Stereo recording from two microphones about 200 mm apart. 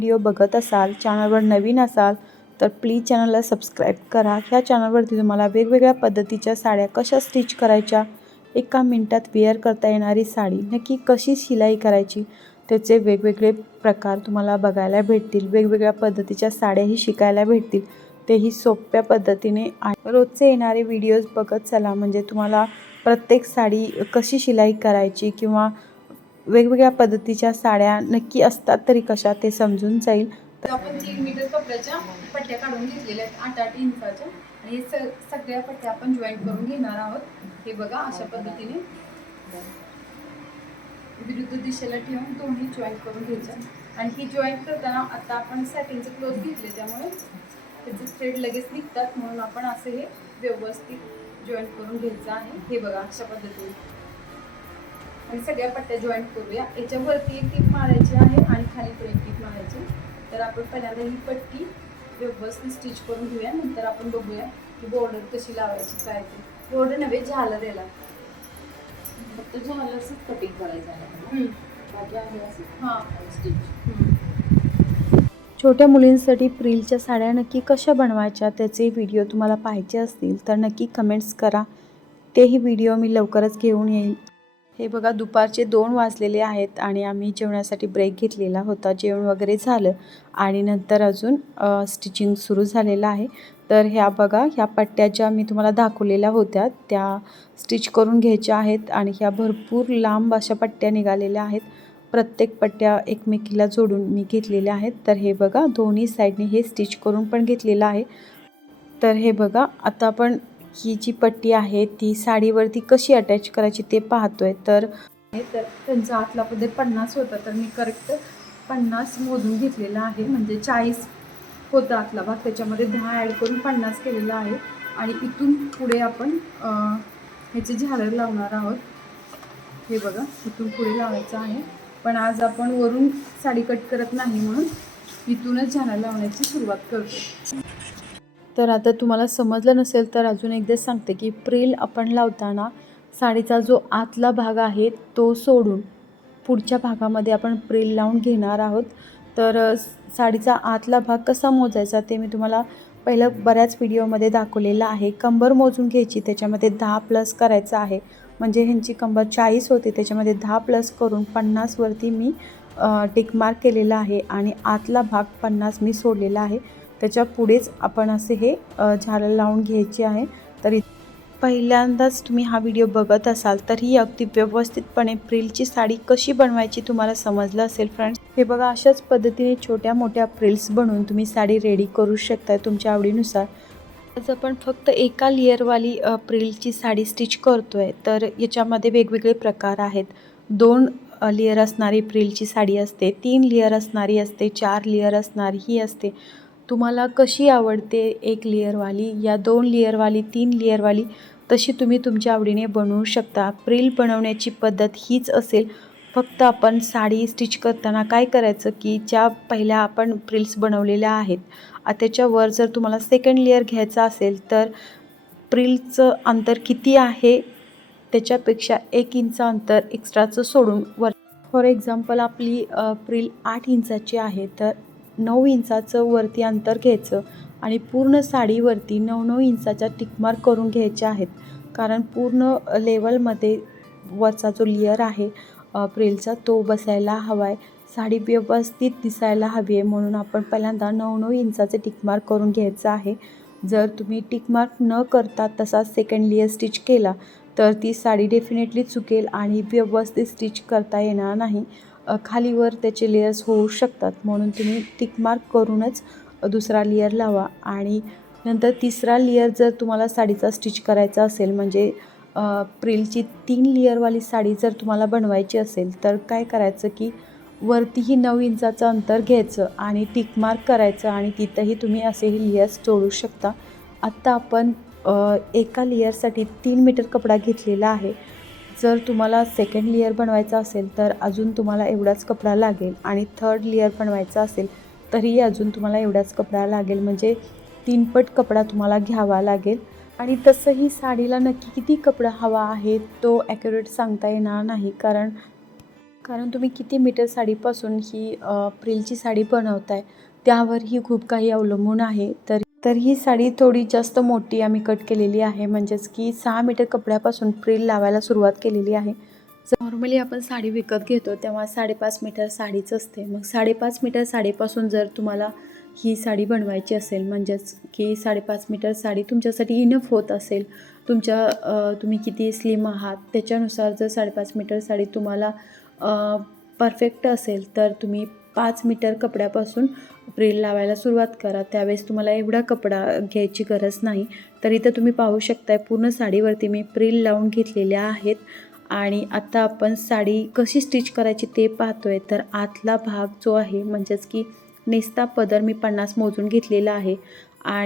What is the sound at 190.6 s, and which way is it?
Speech, centre (ahead or behind).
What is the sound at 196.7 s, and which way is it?
Speech, centre (ahead or behind).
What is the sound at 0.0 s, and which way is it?
A woman's voice, 10° left (ahead or behind).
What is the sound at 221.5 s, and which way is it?
A woman's voice, 10° left (ahead or behind).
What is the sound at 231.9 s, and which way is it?
A woman's voice, 5° left (ahead or behind).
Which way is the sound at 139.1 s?
15° left (ahead or behind).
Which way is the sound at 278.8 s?
5° left (ahead or behind).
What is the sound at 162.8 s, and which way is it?
A woman's voice, 15° left (ahead or behind).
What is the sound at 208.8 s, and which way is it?
A woman's voice, centre (ahead or behind).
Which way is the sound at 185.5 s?
5° left (ahead or behind).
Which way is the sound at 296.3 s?
5° left (ahead or behind).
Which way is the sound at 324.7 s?
15° right (ahead or behind).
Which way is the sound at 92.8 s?
Centre (ahead or behind).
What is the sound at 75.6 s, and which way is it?
A woman's voice, 10° left (ahead or behind).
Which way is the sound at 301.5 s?
Centre (ahead or behind).